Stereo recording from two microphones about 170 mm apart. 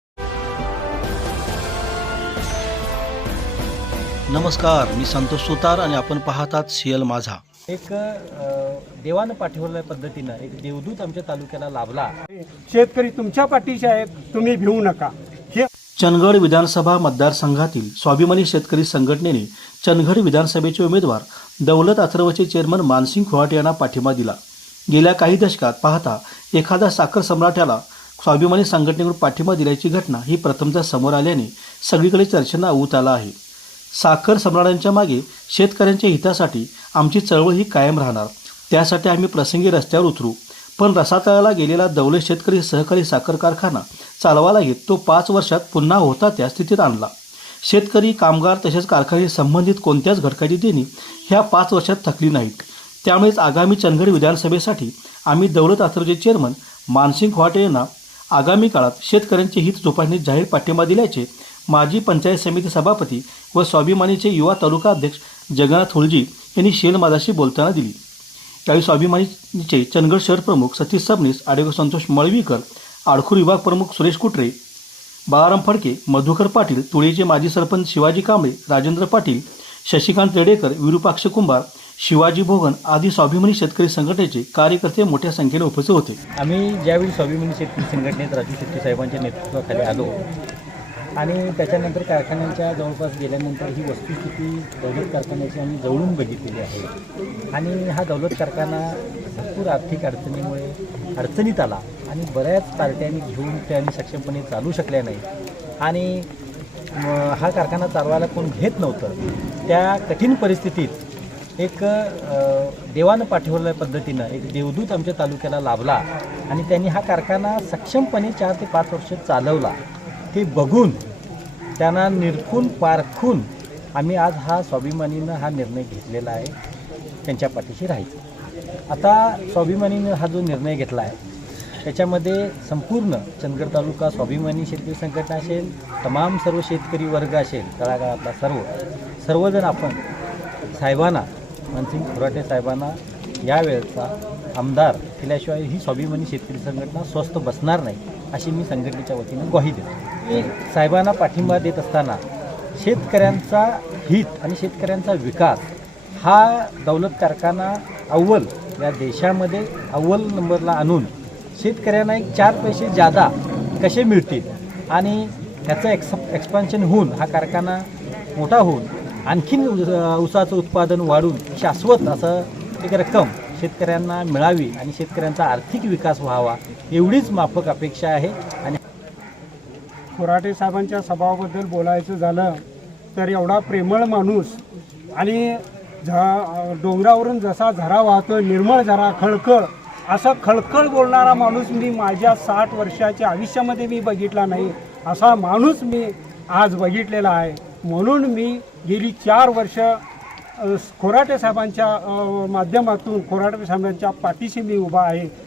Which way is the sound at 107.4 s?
Centre (ahead or behind).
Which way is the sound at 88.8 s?
Centre (ahead or behind).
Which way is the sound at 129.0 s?
20° left (ahead or behind).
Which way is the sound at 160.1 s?
5° right (ahead or behind).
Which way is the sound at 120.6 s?
Centre (ahead or behind).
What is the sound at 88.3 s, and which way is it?
Speech, 25° left (ahead or behind).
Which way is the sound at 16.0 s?
25° left (ahead or behind).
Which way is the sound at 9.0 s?
Centre (ahead or behind).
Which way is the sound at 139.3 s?
5° right (ahead or behind).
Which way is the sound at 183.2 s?
10° right (ahead or behind).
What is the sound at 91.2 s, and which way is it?
Speech, 15° left (ahead or behind).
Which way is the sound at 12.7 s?
10° right (ahead or behind).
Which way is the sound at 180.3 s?
5° right (ahead or behind).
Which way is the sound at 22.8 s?
25° left (ahead or behind).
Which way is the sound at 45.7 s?
25° left (ahead or behind).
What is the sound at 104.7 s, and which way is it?
Speech, centre (ahead or behind).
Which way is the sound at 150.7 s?
5° right (ahead or behind).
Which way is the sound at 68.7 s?
25° left (ahead or behind).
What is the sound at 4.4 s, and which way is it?
Speech, centre (ahead or behind).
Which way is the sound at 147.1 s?
5° right (ahead or behind).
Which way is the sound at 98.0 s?
15° left (ahead or behind).